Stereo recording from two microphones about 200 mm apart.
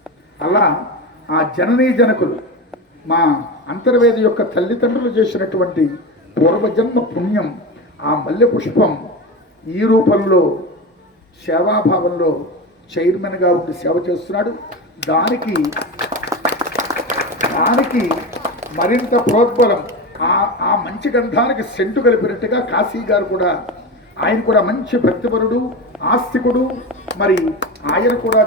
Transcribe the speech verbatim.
అలా ఆ జననీ జనకులు మా అంతర్వేది యొక్క తల్లిదండ్రులు చేసినటువంటి పూర్వజన్మ పుణ్యం ఆ మల్లె పుష్పం ఈ రూపంలో సేవాభావంలో చైర్మన్గా ఉండి సేవ చేస్తున్నాడు. దానికి దానికి మరింత ప్రోద్బలం ఆ ఆ మంచి గంధానికి సెంటు కలిపినట్టుగా కాశీ గారు కూడా, ఆయన కూడా మంచి భక్తిపరుడు, ఆస్తికుడు. మరి ఆయన కూడా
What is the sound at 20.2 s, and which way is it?
Speech, 60° left (ahead or behind).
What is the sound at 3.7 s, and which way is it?
Speech, 65° left (ahead or behind).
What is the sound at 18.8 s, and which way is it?
Speech, 40° left (ahead or behind).